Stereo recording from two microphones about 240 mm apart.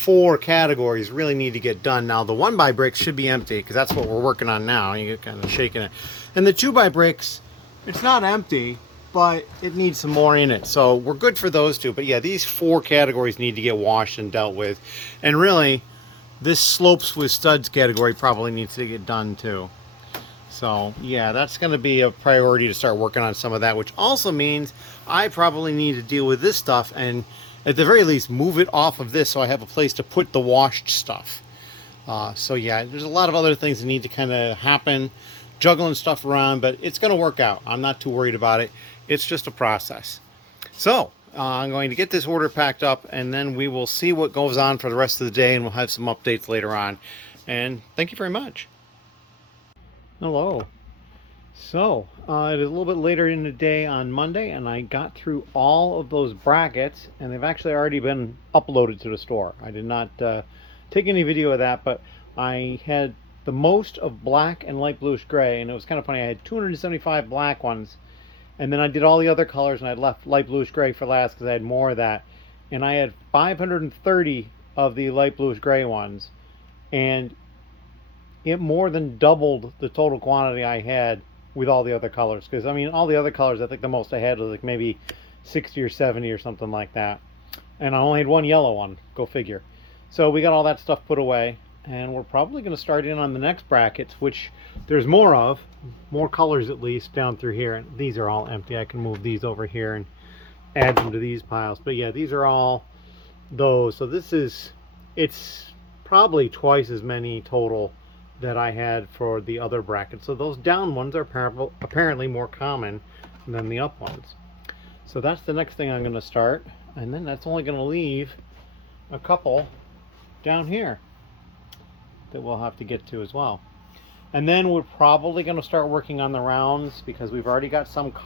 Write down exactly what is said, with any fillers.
four categories really need to get done. Now the one by bricks should be empty because that's what we're working on now. You're kind of shaking it. And the two by bricks, it's not empty, but it needs some more in it. So we're good for those two. But yeah, these four categories need to get washed and dealt with. And really, this slopes with studs category probably needs to get done too. So yeah, that's going to be a priority to start working on some of that, which also means I probably need to deal with this stuff and at the very least move it off of this so I have a place to put the washed stuff. Uh, so yeah, there's a lot of other things that need to kind of happen, juggling stuff around, but it's going to work out. I'm not too worried about it. It's just a process. So uh, I'm going to get this order packed up and then we will see what goes on for the rest of the day and we'll have some updates later on. And thank you very much. Hello. So uh, it is a little bit later in the day on Monday and I got through all of those brackets and they've actually already been uploaded to the store. I did not uh, take any video of that, but I had the most of black and light bluish gray, and it was kind of funny. I had two hundred seventy-five black ones and then I did all the other colors and I left light bluish gray for last because I had more of that, and I had five hundred thirty of the light bluish gray ones and it more than doubled the total quantity I had with all the other colors, because I mean all the other colors I think the most I had was like maybe sixty or seventy or something like that, and I only had one yellow one, go figure. So we got all that stuff put away and we're probably going to start in on the next brackets, which there's more of, more colors at least down through here, and these are all empty. I can move these over here and add them to these piles, but yeah, these are all those. So this is, it's probably twice as many total that I had for the other brackets. So those down ones are apparently more common than the up ones. So that's the next thing I'm going to start, and then that's only going to leave a couple down here that we'll have to get to as well. And then we're probably going to start working on the rounds because we've already got some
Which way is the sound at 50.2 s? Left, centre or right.
Centre.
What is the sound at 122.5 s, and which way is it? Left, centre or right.
Speech, left.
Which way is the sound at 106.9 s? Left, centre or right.
Centre.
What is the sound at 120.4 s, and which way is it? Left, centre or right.
Speech, left.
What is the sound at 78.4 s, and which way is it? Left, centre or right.
Speech, centre.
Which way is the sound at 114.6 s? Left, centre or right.
Centre.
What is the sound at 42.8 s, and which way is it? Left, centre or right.
Speech, centre.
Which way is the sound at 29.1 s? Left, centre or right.
Left.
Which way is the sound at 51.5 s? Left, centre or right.
Left.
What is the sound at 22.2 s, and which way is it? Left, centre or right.
Speech, left.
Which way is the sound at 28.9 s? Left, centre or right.
Centre.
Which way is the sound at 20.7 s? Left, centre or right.
Left.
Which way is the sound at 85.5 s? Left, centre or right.
Centre.